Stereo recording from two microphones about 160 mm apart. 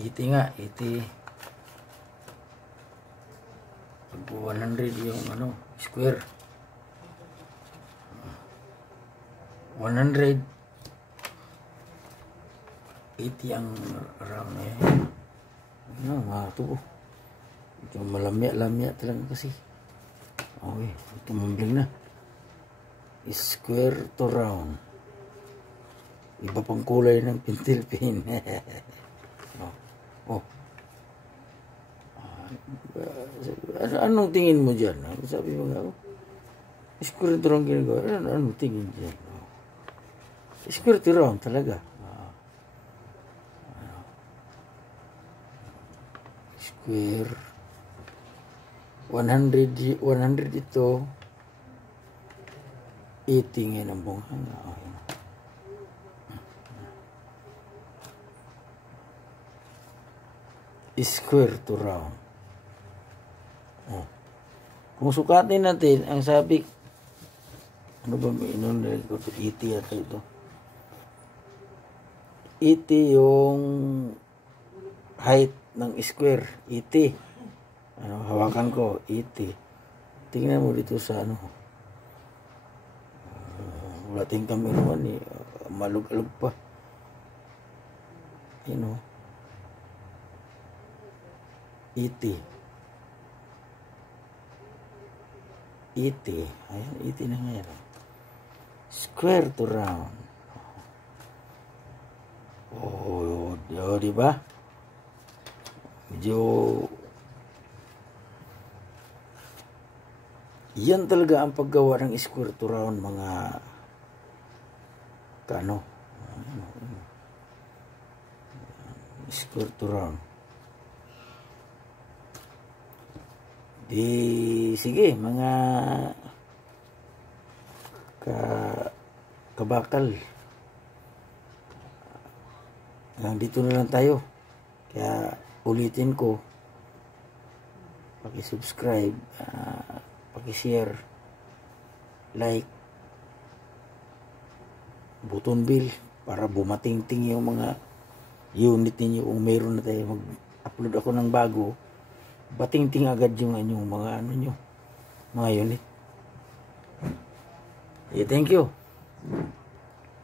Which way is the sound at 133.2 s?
15° left (ahead or behind).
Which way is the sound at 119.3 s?
20° left (ahead or behind).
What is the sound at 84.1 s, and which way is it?
A man's voice, 15° left (ahead or behind).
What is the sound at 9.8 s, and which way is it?
Speech, 5° left (ahead or behind).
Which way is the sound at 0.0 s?
5° right (ahead or behind).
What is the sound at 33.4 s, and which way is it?
Speech, 20° left (ahead or behind).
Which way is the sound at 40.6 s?
15° left (ahead or behind).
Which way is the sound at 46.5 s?
25° left (ahead or behind).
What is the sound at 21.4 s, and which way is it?
Speech, 15° left (ahead or behind).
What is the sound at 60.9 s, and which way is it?
Speech, 20° left (ahead or behind).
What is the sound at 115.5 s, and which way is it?
Speech, 20° left (ahead or behind).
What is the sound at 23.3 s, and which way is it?
Speech, 20° left (ahead or behind).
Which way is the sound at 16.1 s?
20° left (ahead or behind).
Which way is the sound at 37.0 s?
15° left (ahead or behind).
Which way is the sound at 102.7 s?
15° left (ahead or behind).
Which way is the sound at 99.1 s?
15° left (ahead or behind).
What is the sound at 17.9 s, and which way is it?
Speech, 15° left (ahead or behind).